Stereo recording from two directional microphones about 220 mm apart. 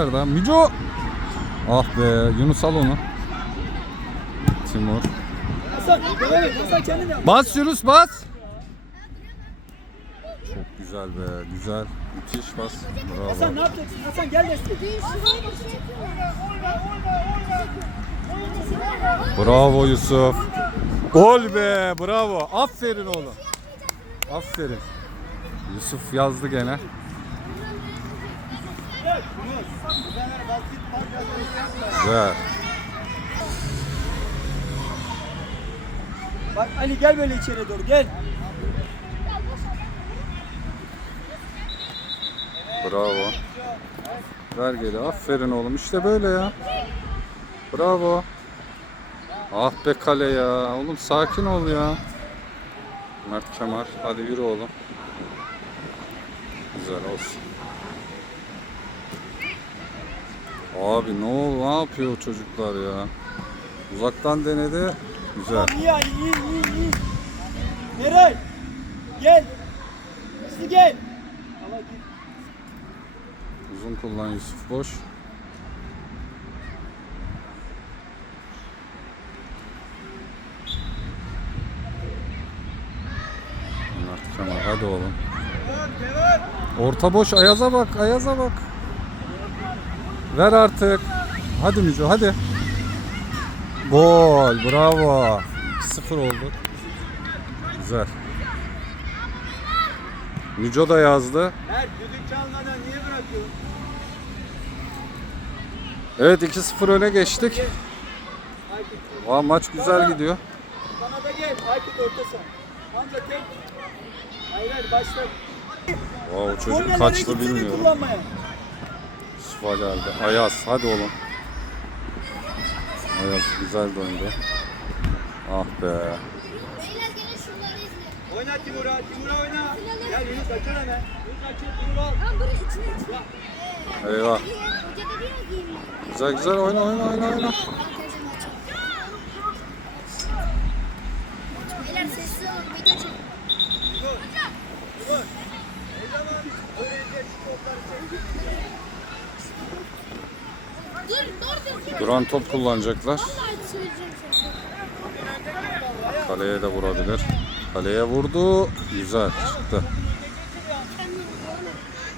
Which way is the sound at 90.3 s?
10° right (ahead or behind).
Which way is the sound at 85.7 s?
50° left (ahead or behind).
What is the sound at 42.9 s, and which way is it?
Speech, 5° left (ahead or behind).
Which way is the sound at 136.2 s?
Centre (ahead or behind).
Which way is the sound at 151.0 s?
35° right (ahead or behind).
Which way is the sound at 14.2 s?
45° right (ahead or behind).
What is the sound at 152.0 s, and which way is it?
Speech, 5° right (ahead or behind).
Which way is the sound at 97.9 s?
10° right (ahead or behind).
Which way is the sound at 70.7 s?
35° right (ahead or behind).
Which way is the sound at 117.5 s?
45° right (ahead or behind).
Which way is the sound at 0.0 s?
5° right (ahead or behind).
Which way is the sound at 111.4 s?
55° right (ahead or behind).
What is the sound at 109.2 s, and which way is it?
Speech, 10° right (ahead or behind).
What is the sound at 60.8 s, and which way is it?
Speech, centre (ahead or behind).